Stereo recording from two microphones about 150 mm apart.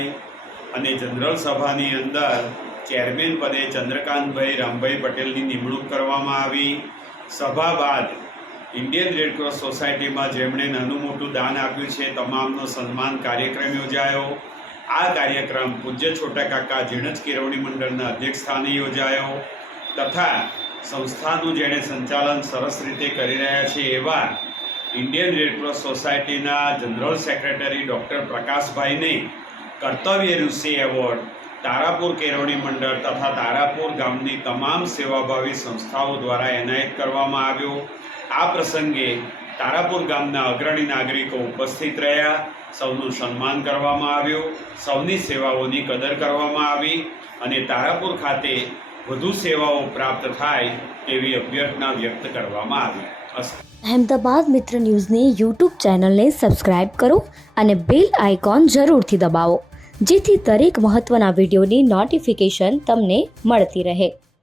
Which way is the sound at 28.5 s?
15° left (ahead or behind).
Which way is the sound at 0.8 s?
20° left (ahead or behind).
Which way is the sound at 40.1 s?
10° left (ahead or behind).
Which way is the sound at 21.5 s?
15° left (ahead or behind).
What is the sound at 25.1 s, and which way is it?
A man's voice, 15° left (ahead or behind).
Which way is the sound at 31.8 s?
15° left (ahead or behind).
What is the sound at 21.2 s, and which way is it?
A man's voice, 10° left (ahead or behind).